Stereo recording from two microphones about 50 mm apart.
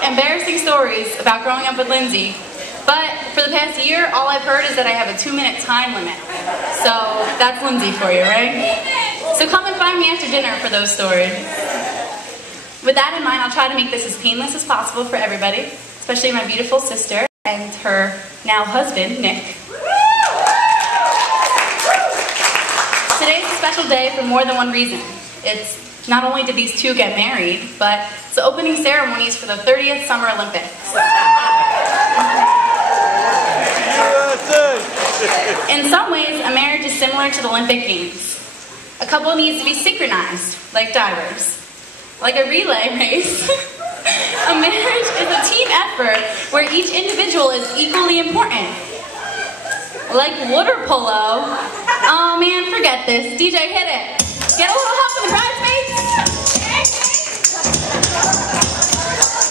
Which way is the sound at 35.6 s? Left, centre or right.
Right.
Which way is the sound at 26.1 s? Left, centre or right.
Right.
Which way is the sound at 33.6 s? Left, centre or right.
Right.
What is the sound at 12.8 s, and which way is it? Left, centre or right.
A woman's voice, right.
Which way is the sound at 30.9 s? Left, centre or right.
Left.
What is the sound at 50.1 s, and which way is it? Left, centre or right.
A woman's voice, right.